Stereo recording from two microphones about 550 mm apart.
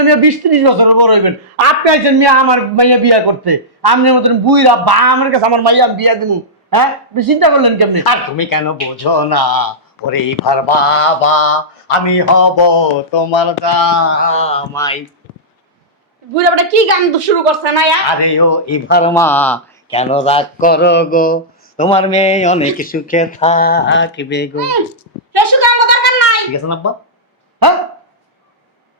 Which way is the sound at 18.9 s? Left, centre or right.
Centre.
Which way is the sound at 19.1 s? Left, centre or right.
Centre.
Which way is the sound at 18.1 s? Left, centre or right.
Left.